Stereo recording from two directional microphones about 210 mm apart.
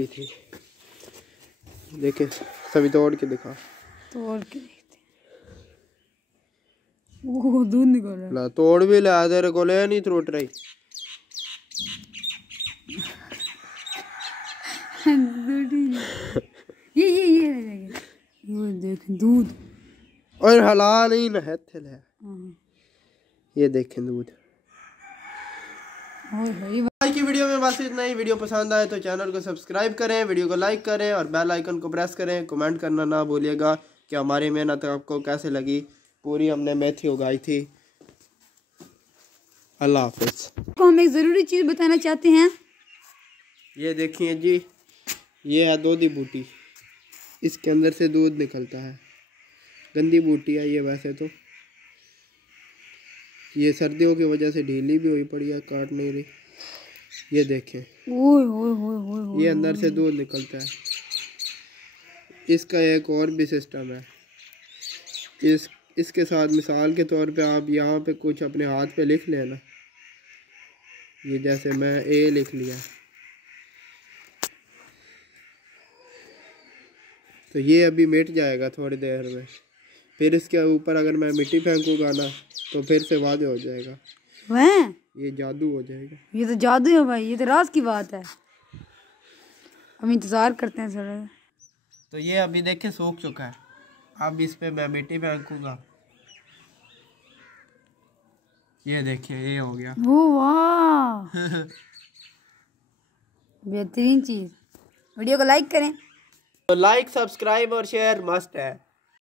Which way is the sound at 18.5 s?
15° right (ahead or behind).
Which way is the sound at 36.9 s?
30° left (ahead or behind).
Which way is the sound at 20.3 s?
5° left (ahead or behind).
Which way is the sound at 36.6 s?
15° left (ahead or behind).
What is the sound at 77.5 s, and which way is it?
Speech, 55° right (ahead or behind).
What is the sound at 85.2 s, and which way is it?
Speech, 55° right (ahead or behind).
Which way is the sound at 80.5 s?
50° right (ahead or behind).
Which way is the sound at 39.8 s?
30° left (ahead or behind).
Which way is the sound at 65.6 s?
55° right (ahead or behind).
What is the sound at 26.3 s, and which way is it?
Speech, 25° right (ahead or behind).